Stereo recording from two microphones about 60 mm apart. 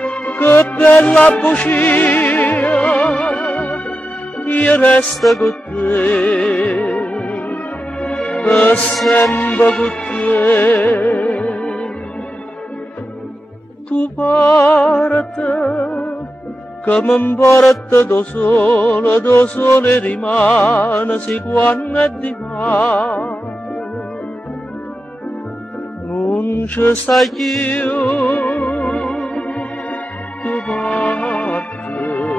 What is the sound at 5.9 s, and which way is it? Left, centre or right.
Music, left.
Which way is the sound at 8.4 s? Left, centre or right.
Left.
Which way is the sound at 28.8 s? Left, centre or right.
Centre.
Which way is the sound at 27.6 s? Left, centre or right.
Left.